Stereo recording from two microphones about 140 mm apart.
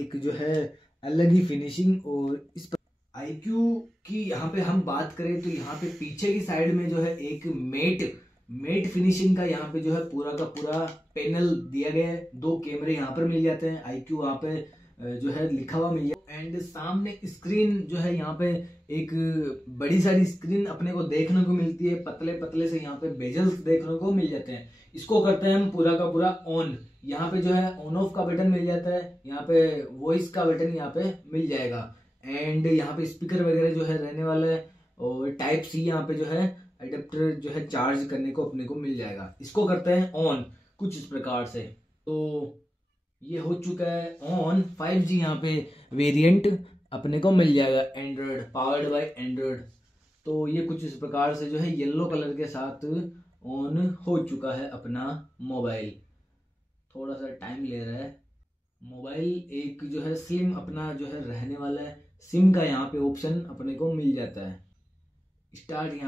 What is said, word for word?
एक जो है अलग ही फिनिशिंग। और इस आई क्यू की यहाँ पे हम बात करें तो यहाँ पे पीछे की साइड में जो है एक मेट मेट फिनिशिंग का यहाँ पे जो है पूरा का पूरा पैनल दिया गया है। दो कैमरे यहाँ पर मिल जाते हैं, आई क्यू यहाँ पे जो है लिखा हुआ मिल जाता है। एंड सामने स्क्रीन जो है यहाँ पे एक बड़ी सारी स्क्रीन अपने को देखने को मिलती है, पतले पतले से यहाँ पे बेजल्स देखने को मिल जाते हैं। इसको करते हैं हम पूरा का पूरा ऑन। यहाँ पे जो है ऑन ऑफ का बटन मिल जाता है, यहाँ पे वॉइस का बटन यहाँ पे मिल जाएगा। एंड यहाँ पे स्पीकर वगैरह जो है रहने वाला है और टाइप सी यहाँ पे जो है एडेप्टर जो है चार्ज करने को अपने को मिल जाएगा। इसको करते हैं ऑन कुछ इस प्रकार से। तो ये हो चुका है ऑन। फाइव जी यहाँ पे वेरिएंट अपने को मिल जाएगा, एंड्रॉयड पावर्ड बाय एंड्रॉयड। तो ये कुछ इस प्रकार से जो है येलो कलर के साथ ऑन हो चुका है अपना मोबाइल। थोड़ा सा टाइम ले रहा है। मोबाइल एक जो है सिम अपना जो है रहने वाला है, सिम का यहाँ पे ऑप्शन अपने को मिल जाता है। स्टार्ट यहाँ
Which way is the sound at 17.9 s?
10° left (ahead or behind).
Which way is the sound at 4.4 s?
20° left (ahead or behind).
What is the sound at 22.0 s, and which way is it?
A man's voice, 20° left (ahead or behind).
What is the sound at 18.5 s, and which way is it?
Speech, 25° left (ahead or behind).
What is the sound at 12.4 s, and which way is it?
Speech, 25° left (ahead or behind).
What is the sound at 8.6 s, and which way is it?
Speech, 20° left (ahead or behind).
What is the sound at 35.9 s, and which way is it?
A man's voice, 30° left (ahead or behind).